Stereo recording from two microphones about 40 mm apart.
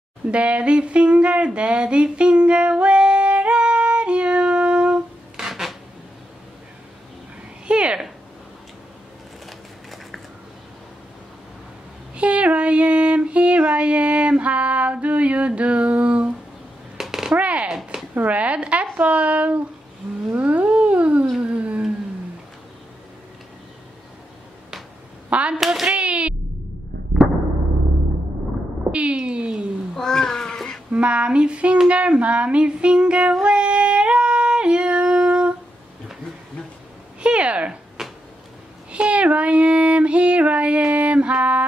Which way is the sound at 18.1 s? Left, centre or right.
Right.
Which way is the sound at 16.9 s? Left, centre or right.
Centre.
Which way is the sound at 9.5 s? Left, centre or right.
Centre.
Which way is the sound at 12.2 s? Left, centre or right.
Right.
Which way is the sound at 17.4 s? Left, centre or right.
Right.